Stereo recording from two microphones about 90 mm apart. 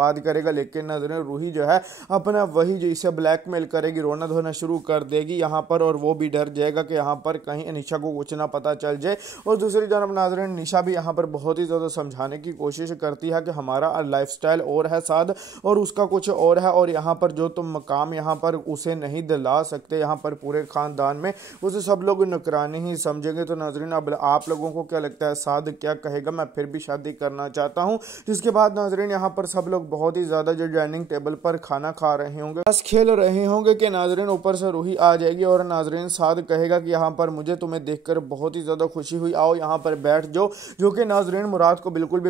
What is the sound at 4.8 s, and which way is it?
Speech, 65° right (ahead or behind).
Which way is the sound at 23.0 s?
35° right (ahead or behind).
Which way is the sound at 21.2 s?
40° right (ahead or behind).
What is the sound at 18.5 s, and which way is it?
Speech, 50° right (ahead or behind).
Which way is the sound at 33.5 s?
90° right.